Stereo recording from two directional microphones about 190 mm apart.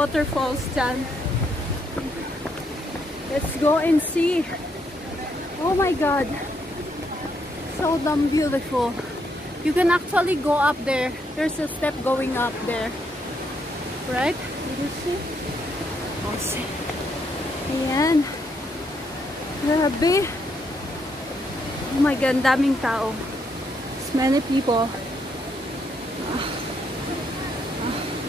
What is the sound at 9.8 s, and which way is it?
Speech, 5° right (ahead or behind).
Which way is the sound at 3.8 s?
5° left (ahead or behind).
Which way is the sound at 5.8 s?
15° left (ahead or behind).